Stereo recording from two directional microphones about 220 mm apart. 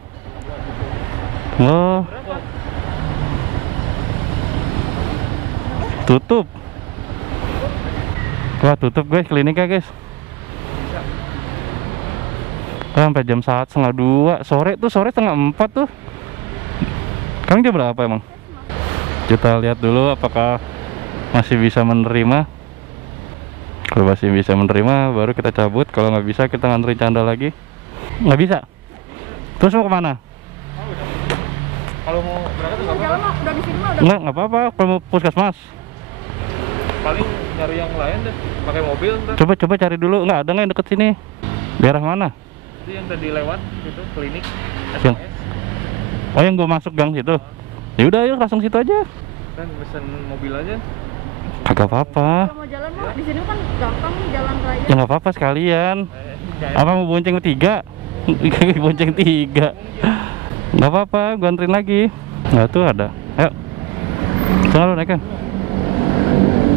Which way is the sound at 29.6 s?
10° right (ahead or behind).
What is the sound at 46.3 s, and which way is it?
Speech, 10° right (ahead or behind).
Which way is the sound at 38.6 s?
20° right (ahead or behind).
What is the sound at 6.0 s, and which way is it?
Speech, 10° right (ahead or behind).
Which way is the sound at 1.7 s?
10° right (ahead or behind).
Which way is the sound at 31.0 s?
20° right (ahead or behind).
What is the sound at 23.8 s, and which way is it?
Speech, 15° right (ahead or behind).